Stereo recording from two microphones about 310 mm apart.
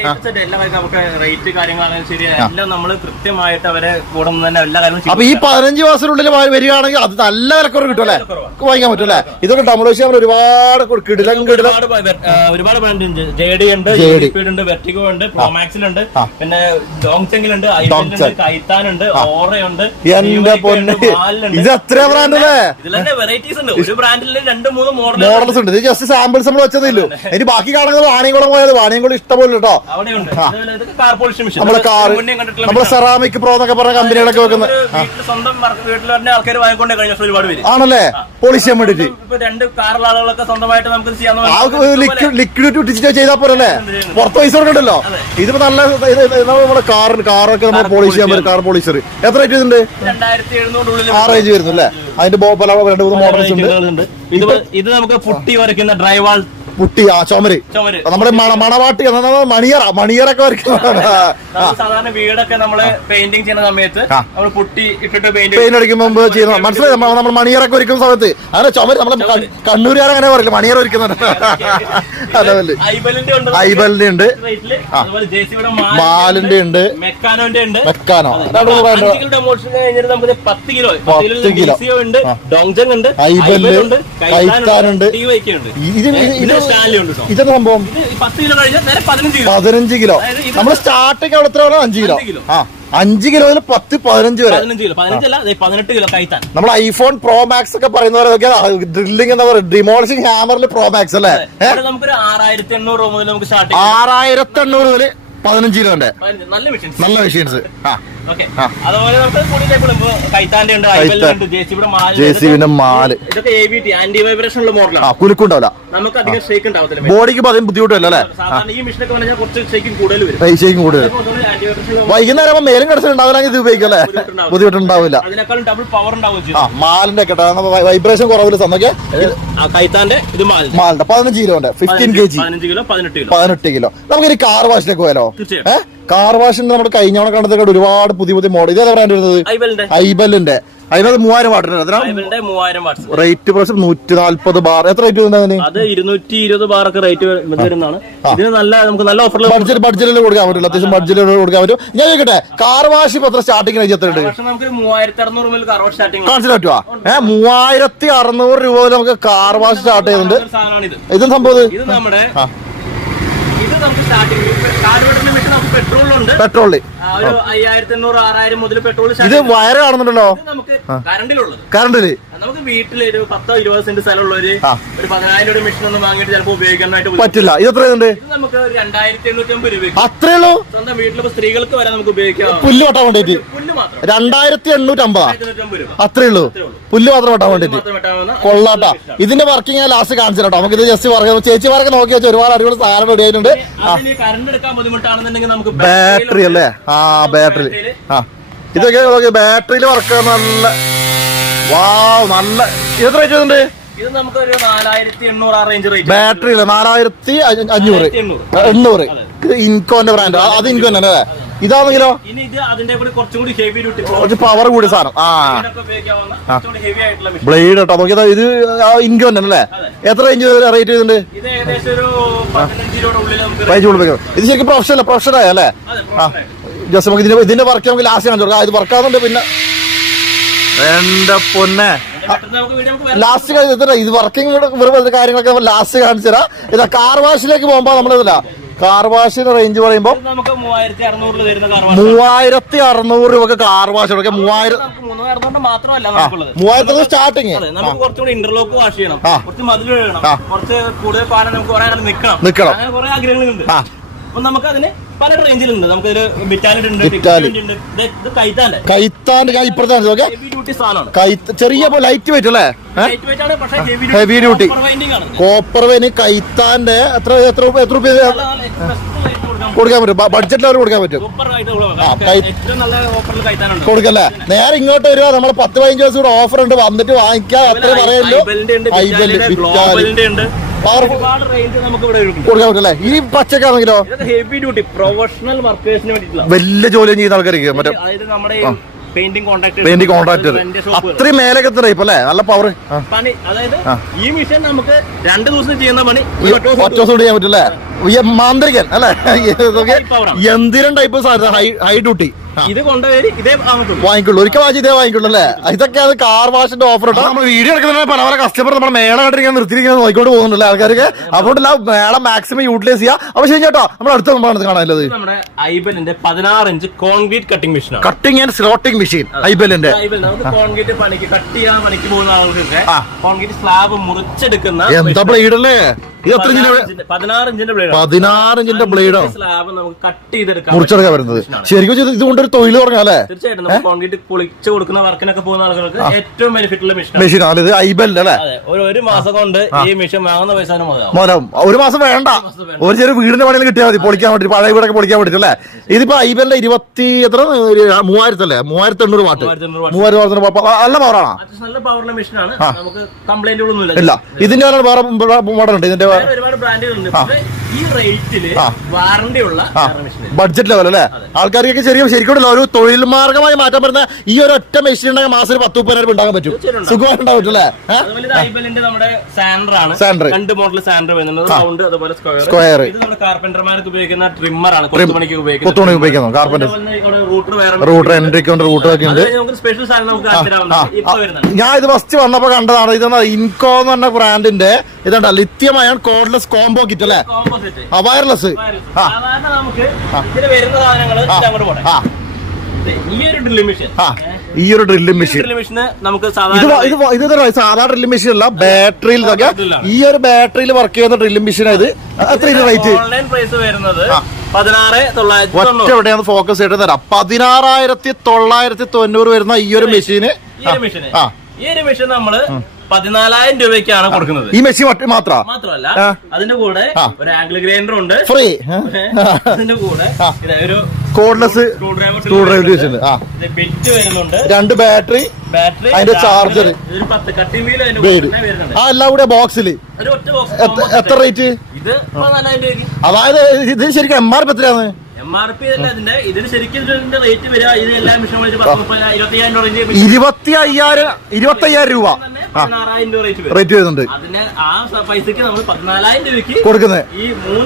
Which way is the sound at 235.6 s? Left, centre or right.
Centre.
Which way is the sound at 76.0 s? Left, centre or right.
Centre.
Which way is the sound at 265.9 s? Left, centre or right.
Centre.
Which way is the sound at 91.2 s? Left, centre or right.
Left.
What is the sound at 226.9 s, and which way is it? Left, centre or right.
A man's voice, centre.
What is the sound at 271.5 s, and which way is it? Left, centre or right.
A man's voice, centre.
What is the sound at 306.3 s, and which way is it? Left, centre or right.
A man's voice, centre.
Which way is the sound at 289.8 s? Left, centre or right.
Centre.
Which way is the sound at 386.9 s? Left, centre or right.
Centre.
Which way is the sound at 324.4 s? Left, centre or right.
Centre.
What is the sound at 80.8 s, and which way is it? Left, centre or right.
Speech, centre.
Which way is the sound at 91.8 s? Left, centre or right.
Centre.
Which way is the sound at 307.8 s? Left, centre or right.
Centre.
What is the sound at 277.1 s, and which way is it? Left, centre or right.
Speech, left.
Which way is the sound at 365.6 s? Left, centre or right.
Left.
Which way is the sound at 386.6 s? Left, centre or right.
Left.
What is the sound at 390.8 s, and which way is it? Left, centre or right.
Speech, centre.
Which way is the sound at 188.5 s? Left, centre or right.
Centre.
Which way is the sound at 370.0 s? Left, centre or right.
Centre.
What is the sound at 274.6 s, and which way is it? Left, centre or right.
A man's voice, centre.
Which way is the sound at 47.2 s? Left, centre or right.
Centre.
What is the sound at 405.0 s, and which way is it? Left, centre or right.
Speech, centre.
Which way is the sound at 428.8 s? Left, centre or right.
Centre.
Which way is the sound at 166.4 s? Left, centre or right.
Centre.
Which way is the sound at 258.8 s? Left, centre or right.
Centre.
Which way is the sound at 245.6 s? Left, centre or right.
Centre.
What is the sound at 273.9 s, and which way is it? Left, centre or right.
Speech, left.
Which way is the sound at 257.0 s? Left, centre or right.
Centre.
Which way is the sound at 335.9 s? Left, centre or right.
Centre.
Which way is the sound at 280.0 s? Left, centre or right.
Centre.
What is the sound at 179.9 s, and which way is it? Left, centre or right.
A man's voice, centre.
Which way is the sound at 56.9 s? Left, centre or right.
Centre.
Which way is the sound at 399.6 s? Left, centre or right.
Centre.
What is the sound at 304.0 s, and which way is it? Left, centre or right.
A man's voice, centre.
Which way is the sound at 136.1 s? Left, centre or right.
Centre.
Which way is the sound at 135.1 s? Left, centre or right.
Left.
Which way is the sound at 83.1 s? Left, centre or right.
Centre.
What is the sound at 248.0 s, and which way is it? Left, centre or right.
A man's voice, left.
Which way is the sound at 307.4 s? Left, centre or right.
Right.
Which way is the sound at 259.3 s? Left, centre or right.
Centre.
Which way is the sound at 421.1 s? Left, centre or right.
Centre.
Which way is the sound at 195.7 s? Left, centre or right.
Centre.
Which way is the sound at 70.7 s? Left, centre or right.
Centre.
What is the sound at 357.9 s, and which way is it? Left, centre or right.
A man's voice, centre.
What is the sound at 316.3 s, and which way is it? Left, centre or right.
A man's voice, centre.